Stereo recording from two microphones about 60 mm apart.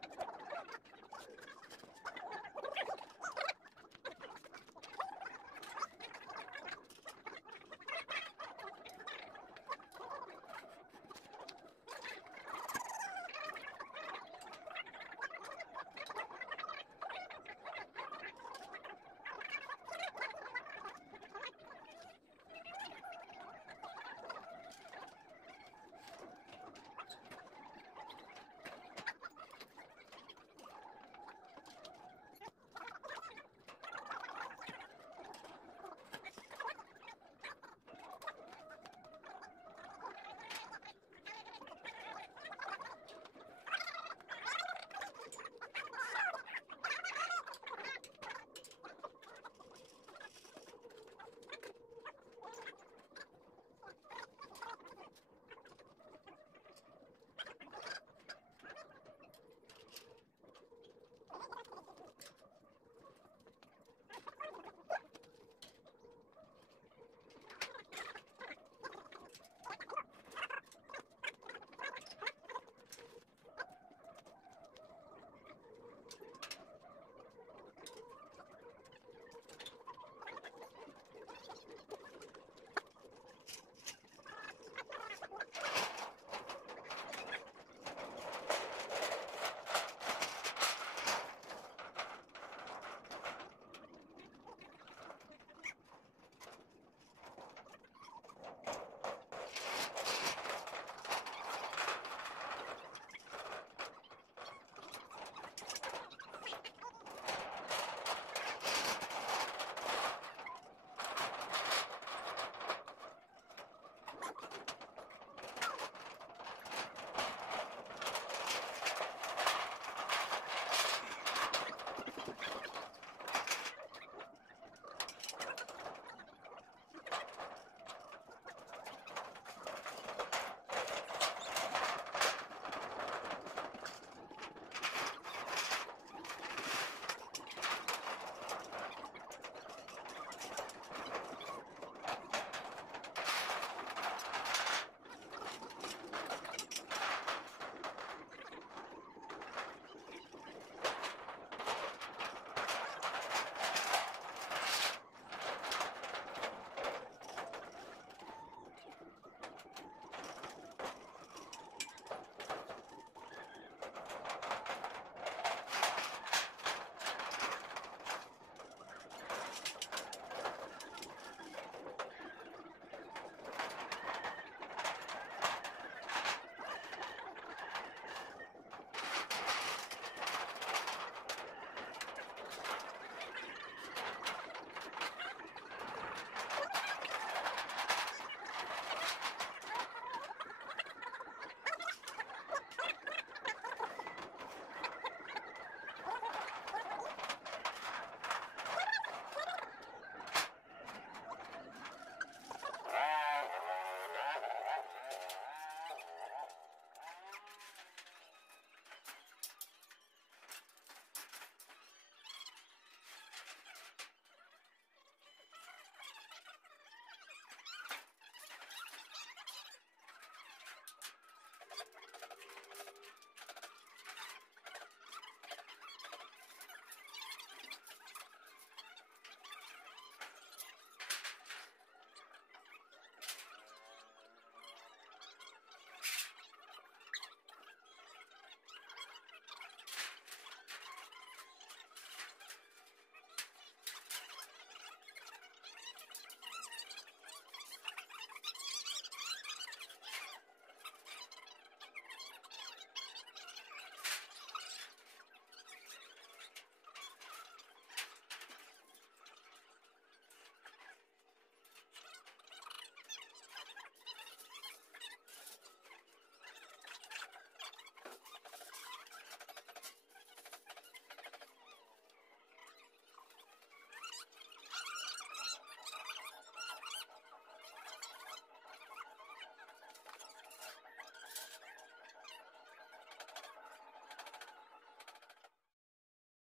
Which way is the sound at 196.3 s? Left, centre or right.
Centre.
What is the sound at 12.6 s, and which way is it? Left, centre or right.
Turkey, left.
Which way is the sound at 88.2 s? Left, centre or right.
Left.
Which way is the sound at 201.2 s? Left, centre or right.
Centre.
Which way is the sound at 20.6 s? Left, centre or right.
Right.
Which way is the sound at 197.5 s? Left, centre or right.
Right.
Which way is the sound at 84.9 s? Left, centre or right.
Left.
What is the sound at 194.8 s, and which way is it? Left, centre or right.
Chicken, centre.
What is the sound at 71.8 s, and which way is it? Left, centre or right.
Gargling, right.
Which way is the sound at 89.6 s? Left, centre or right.
Centre.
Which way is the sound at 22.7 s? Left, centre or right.
Left.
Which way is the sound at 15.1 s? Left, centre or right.
Right.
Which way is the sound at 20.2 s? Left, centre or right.
Right.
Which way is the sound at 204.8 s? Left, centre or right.
Centre.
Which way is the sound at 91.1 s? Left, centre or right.
Centre.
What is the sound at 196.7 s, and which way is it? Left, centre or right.
Pigeon, centre.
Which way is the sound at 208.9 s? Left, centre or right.
Centre.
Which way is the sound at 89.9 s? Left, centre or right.
Centre.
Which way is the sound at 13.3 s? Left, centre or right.
Right.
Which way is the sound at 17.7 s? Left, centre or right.
Right.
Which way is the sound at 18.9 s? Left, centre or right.
Right.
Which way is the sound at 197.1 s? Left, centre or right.
Right.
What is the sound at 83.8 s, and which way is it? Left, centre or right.
Fowl, left.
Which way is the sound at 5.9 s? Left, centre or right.
Left.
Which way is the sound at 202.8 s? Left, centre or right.
Centre.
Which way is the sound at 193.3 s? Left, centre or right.
Centre.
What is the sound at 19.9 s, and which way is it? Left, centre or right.
Turkey, centre.